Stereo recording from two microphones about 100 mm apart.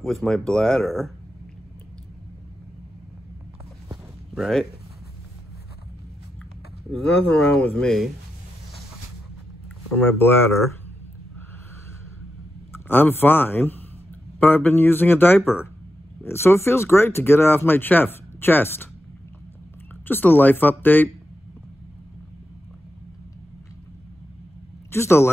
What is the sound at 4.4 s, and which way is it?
Speech, 5° left (ahead or behind).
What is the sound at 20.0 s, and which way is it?
Speech, 20° left (ahead or behind).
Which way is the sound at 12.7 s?
20° left (ahead or behind).